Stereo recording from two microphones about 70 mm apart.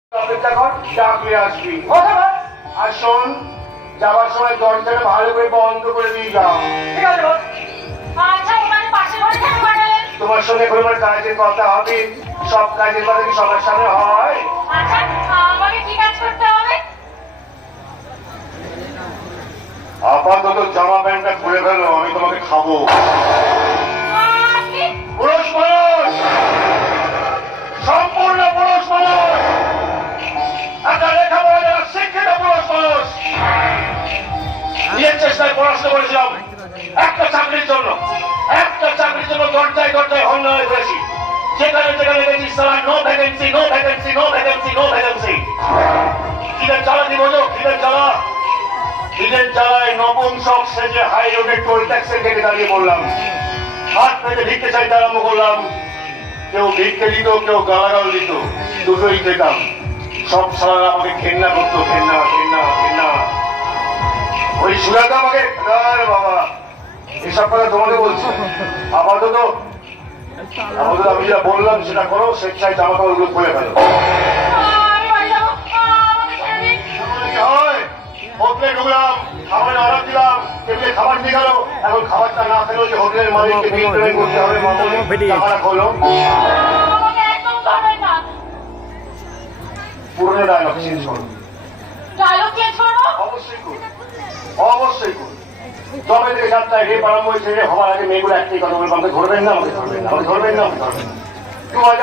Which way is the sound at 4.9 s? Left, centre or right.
Right.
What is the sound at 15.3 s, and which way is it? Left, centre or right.
Music, right.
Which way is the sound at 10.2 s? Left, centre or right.
Right.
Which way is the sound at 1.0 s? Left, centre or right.
Centre.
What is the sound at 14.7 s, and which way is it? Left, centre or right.
Music, centre.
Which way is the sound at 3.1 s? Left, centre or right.
Centre.